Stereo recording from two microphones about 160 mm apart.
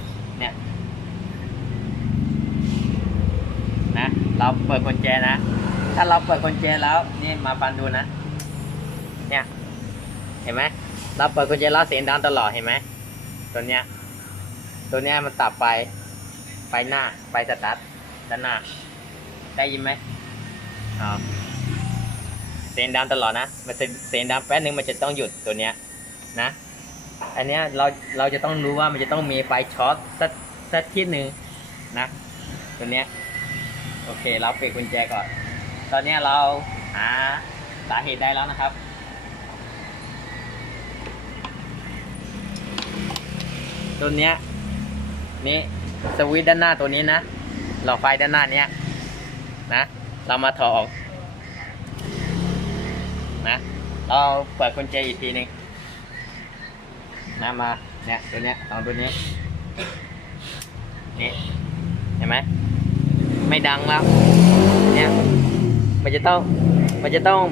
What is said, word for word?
เนี่ยนะเราเปิดกุญแจนะถ้าเราเปิดกุญแจแล้วนี่มาฟังดูนะเนี่ยเห็นไหมเราเปิดกุญแจแล้วเสียงดังตลอดเห็นไหมตัวเนี้ยตัวเนี้ยมันตับไฟไฟหน้าไฟสตาร์ทด้านหน้าได้ยินไหมอ๋อเสียงดังตลอดนะมันเสียงดังแป๊บนึงมันจะต้องหยุดตัวเนี้ยนะอันเนี้ยเราเราจะต้องรู้ว่ามันจะต้องมีไฟช็อตสักสักที่หนึ่งนะตัวเนี้ยโอเคเราปิดกุญแจก่อนตอนนี้เราหาสาเหตุได้แล้วนะครับตัวเนี้ยนี่สวิตช์ด้านหน้าตัวนี้นะหลอดไฟด้านหน้าเนี้ยนะเรามาถอดออกนะเราเปิดกุญแจอีกทีนึงนะมาเนี่ยตัวเนี้ยสองตัวนี้นี่เห็นไหมไม่ดังแล้วเนี่ยมันจะต้องมันจะต้อง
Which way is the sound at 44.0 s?
35° left (ahead or behind).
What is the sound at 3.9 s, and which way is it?
Speech, centre (ahead or behind).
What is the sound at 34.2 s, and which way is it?
Speech, 20° left (ahead or behind).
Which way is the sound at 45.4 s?
30° left (ahead or behind).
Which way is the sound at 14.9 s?
20° left (ahead or behind).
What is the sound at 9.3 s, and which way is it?
Speech, 10° left (ahead or behind).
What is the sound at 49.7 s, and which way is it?
Speech, 30° left (ahead or behind).